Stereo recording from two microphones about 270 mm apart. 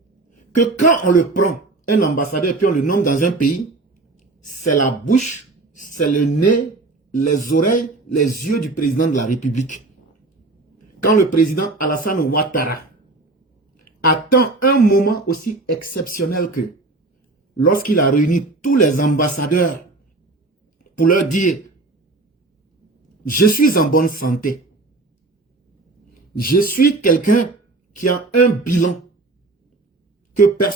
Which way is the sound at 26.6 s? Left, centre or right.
Left.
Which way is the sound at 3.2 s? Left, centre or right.
Left.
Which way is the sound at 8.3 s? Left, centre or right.
Left.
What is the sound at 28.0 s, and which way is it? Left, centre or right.
Speech, left.